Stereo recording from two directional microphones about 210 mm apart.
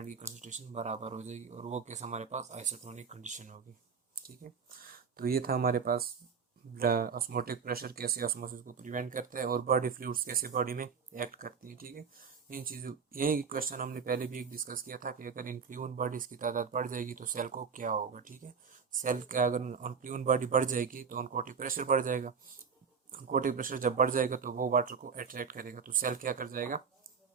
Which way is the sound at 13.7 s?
45° right (ahead or behind).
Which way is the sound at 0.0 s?
35° right (ahead or behind).